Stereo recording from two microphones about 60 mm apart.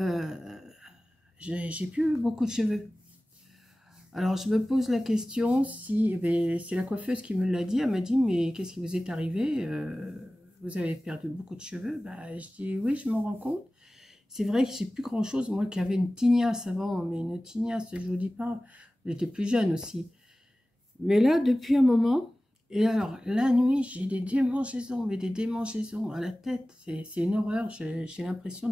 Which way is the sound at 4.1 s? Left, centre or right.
Centre.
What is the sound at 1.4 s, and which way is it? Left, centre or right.
Speech, right.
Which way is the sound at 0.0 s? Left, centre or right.
Centre.